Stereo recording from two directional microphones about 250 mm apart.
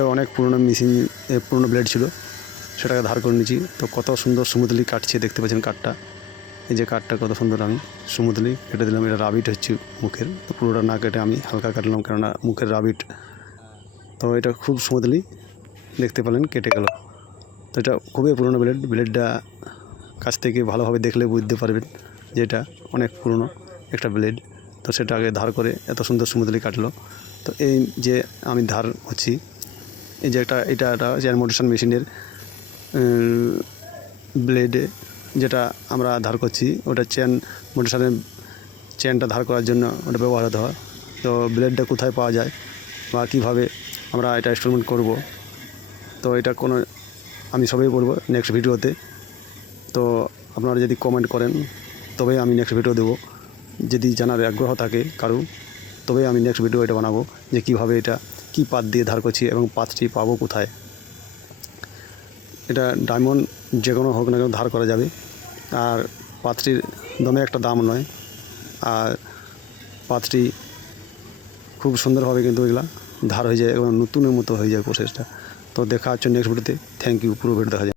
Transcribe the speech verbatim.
অনেক পুরনো মেশিন পুরনো ব্লেড ছিল, সেটাকে ধার করে নিয়েছি। তো কত সুন্দর স্মুথলি কাটছে, দেখতে পাচ্ছেন কাঠটা, এই যে কাঠটা কত সুন্দর আমি স্মুথলি কেটে দিলাম। এটা রাবিট হচ্ছে মুখের, তো পুরোটা না কেটে আমি হালকা কাটলাম, কেননা মুখের রাবিট। তো এটা খুব স্মুথলি দেখতে পেলেন কেটে গেল। তো এটা খুবই পুরনো ব্লেড, ব্লেডটা কাছ থেকে ভালোভাবে দেখলে বুঝতে পারবেন যে এটা অনেক পুরনো একটা ব্লেড। তো সেটা আগে ধার করে এত সুন্দর স্মুথলি কাটলো। তো এই যে আমি ধার হচ্ছি, এই যে একটা এটা একটা চেয়ার মোটেশন মেশিনের ব্লেডে যেটা আমরা ধার করছি, ওটা চেন মোটেশনের চেনটা ধার করার জন্য ওটা ব্যবহার হতে হয়। তো ব্লেডটা কোথায় পাওয়া যায় বা কীভাবে আমরা এটা ইনস্টলমেন্ট করব, তো এটা কোনো আমি সবই বলবো নেক্সট ভিডিওতে। তো আপনারা যদি কমেন্ট করেন তবেই আমি নেক্সট ভিডিও দেবো। যদি জানার আগ্রহ থাকে কারো, তবেই আমি নেক্সট ভিডিও এটা বানাবো যে কীভাবে এটা কী পাত দিয়ে ধার করছি এবং পাতটি পাবো কোথায়। এটা ডায়মন্ড যে কোনো হোক না কেন ধার করা যাবে, আর পাতটির দমে একটা দাম নয়, আর পাতটি খুব সুন্দরভাবে কিন্তু এগুলা ধার হয়ে যায় এবং নতুনের মতো হয়ে যায় প্রসেসটা। তো দেখা হচ্ছে নেক্সট ভিডিওতে। Thank you. পুরো ভিডিও দেখা যায়।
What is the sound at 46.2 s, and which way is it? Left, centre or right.
Speech, left.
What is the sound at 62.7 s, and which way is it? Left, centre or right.
Speech, left.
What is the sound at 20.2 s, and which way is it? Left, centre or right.
Speech, left.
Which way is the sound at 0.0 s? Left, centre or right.
Left.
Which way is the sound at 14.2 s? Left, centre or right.
Left.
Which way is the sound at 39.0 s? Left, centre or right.
Left.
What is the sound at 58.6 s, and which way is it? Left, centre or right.
Speech, left.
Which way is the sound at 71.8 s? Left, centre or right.
Left.